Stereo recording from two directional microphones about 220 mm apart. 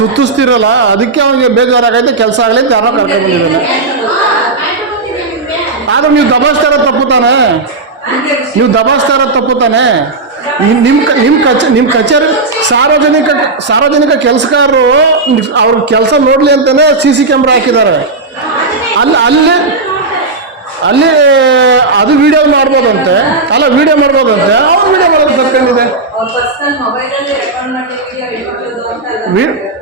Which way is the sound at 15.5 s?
50° right (ahead or behind).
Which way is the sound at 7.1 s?
55° right (ahead or behind).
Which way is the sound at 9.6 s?
55° right (ahead or behind).